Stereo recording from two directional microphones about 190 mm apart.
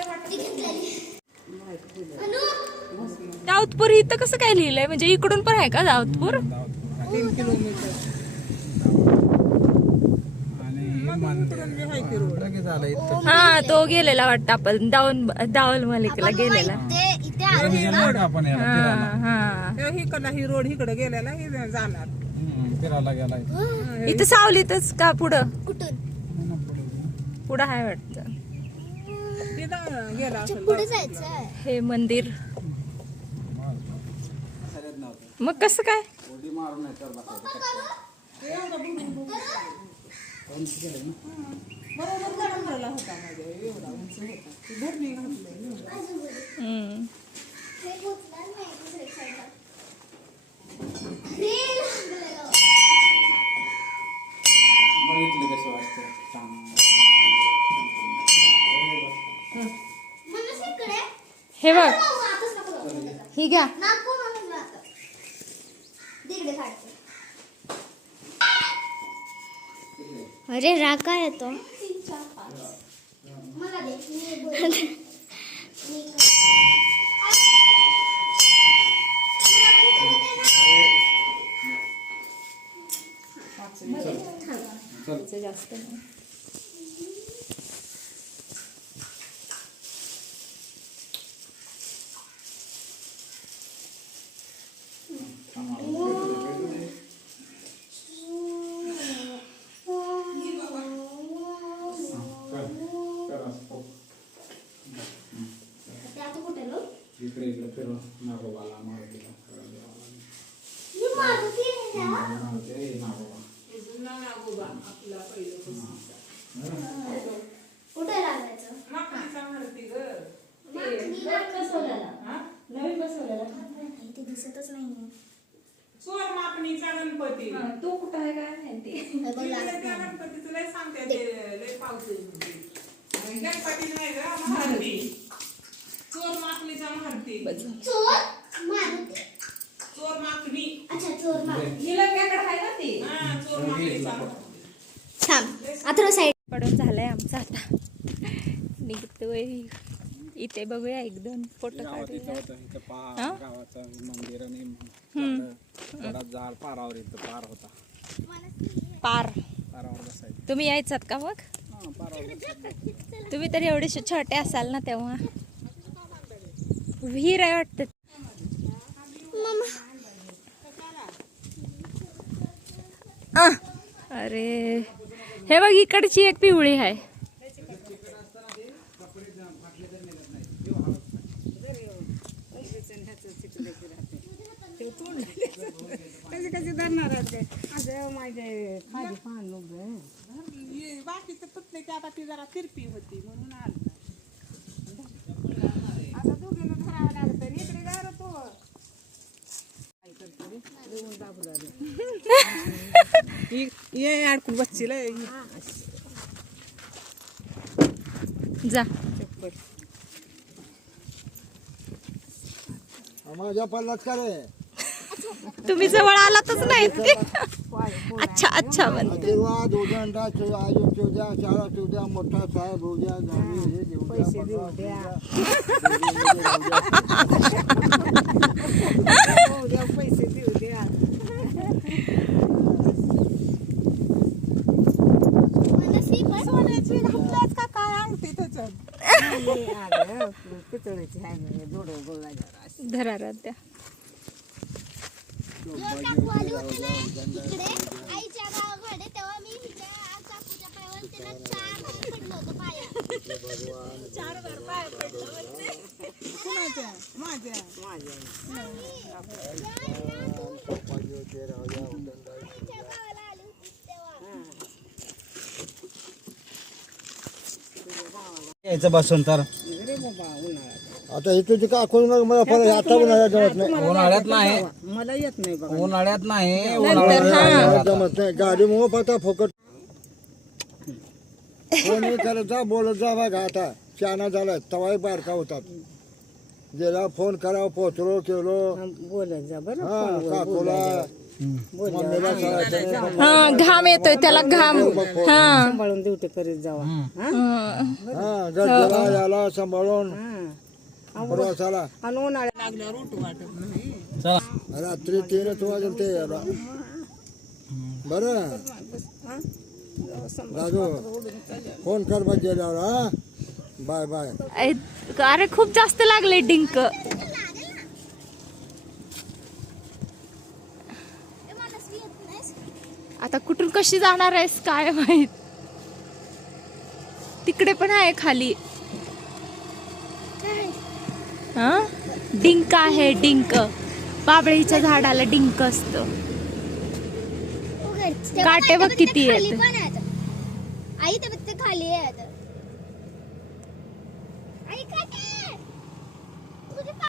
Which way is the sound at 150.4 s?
5° left (ahead or behind).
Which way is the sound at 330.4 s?
50° left (ahead or behind).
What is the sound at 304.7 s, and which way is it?
Speech, 20° right (ahead or behind).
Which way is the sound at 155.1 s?
Centre (ahead or behind).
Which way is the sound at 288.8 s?
20° left (ahead or behind).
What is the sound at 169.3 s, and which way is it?
A child's voice, 25° left (ahead or behind).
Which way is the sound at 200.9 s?
15° left (ahead or behind).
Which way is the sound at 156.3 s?
20° right (ahead or behind).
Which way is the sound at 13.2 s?
10° left (ahead or behind).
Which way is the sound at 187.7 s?
45° left (ahead or behind).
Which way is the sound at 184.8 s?
35° left (ahead or behind).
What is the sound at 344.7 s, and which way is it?
Vehicle, 40° right (ahead or behind).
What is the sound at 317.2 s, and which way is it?
Power windows, 55° left (ahead or behind).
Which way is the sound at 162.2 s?
60° left (ahead or behind).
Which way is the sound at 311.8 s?
15° right (ahead or behind).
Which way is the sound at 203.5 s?
55° right (ahead or behind).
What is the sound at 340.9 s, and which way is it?
Speech, 50° left (ahead or behind).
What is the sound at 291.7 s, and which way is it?
Speech, 15° left (ahead or behind).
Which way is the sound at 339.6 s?
50° left (ahead or behind).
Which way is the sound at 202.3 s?
5° left (ahead or behind).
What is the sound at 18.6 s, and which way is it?
Speech, 10° left (ahead or behind).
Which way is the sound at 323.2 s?
15° right (ahead or behind).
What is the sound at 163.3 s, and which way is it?
Speech, centre (ahead or behind).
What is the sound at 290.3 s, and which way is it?
Speech, centre (ahead or behind).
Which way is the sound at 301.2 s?
20° left (ahead or behind).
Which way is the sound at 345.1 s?
15° right (ahead or behind).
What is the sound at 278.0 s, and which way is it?
Speech, centre (ahead or behind).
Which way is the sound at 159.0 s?
Centre (ahead or behind).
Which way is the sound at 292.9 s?
20° left (ahead or behind).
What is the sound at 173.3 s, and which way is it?
A woman's voice, 10° left (ahead or behind).